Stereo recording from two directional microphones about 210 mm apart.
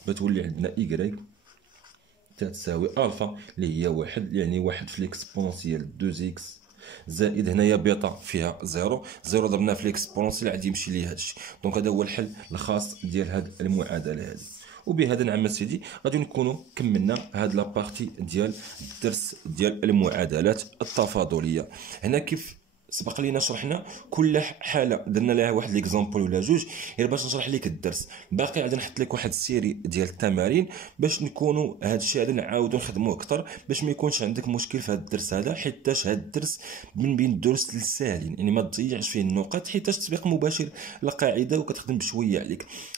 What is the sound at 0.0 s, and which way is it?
Speech, 60° right (ahead or behind).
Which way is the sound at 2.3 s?
60° right (ahead or behind).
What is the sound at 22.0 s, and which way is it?
Speech, 45° right (ahead or behind).